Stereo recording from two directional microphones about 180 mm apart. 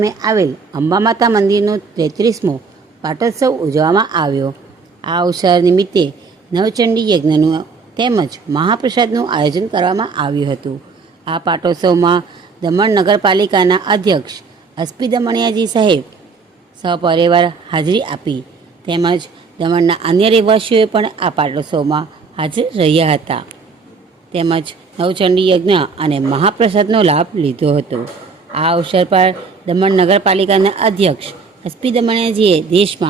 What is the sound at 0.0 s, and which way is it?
Speech, 20° right (ahead or behind).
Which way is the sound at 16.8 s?
25° right (ahead or behind).